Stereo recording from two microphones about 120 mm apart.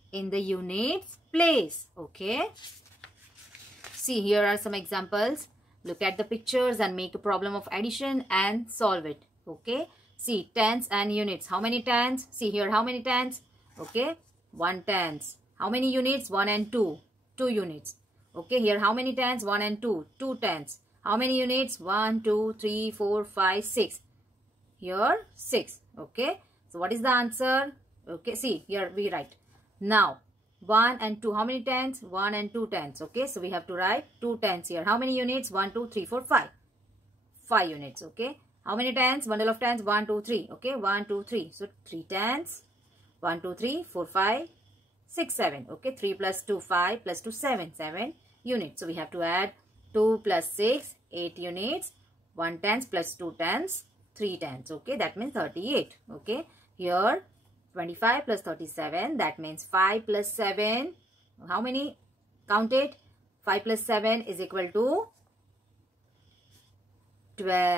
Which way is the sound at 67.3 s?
20° right (ahead or behind).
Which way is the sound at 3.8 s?
Centre (ahead or behind).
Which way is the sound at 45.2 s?
20° right (ahead or behind).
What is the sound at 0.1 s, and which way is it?
A woman's voice, 10° left (ahead or behind).